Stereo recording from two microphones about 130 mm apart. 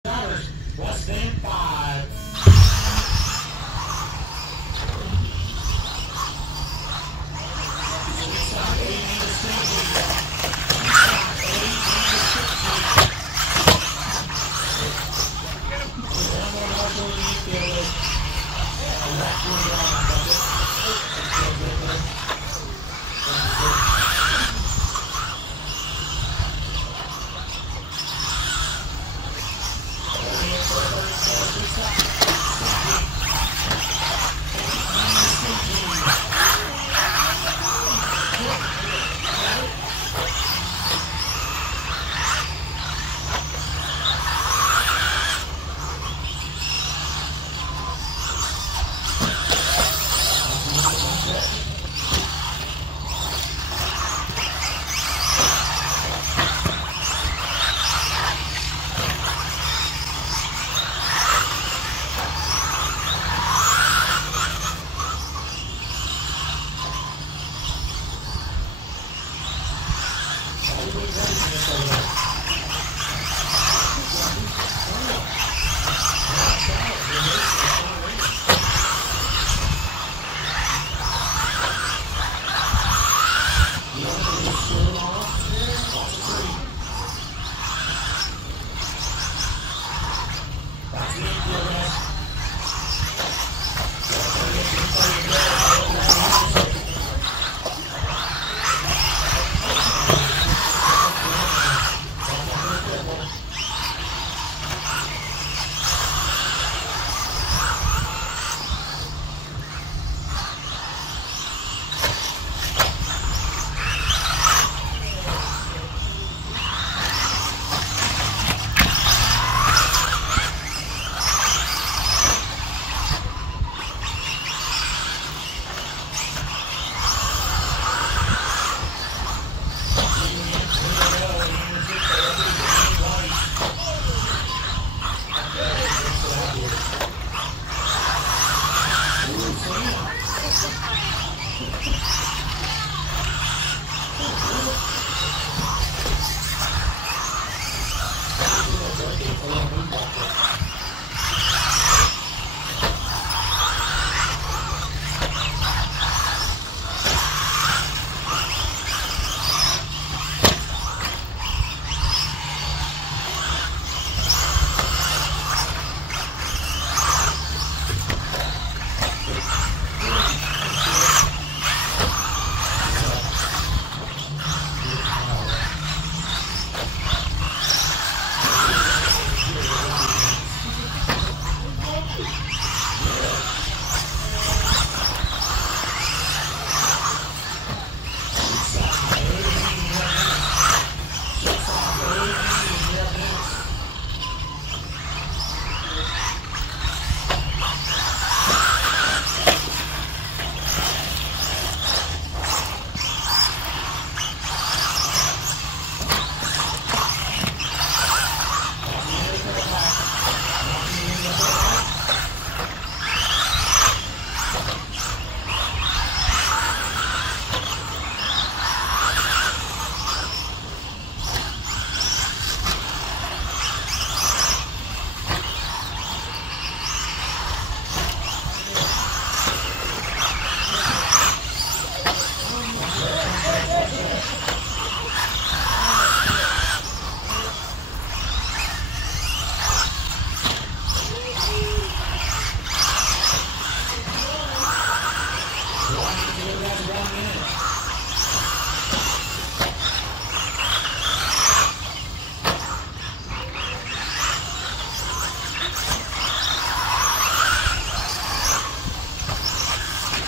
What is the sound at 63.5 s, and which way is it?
Vehicle, 20° left (ahead or behind).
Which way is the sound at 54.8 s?
Centre (ahead or behind).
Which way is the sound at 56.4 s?
15° right (ahead or behind).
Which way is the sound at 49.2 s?
35° right (ahead or behind).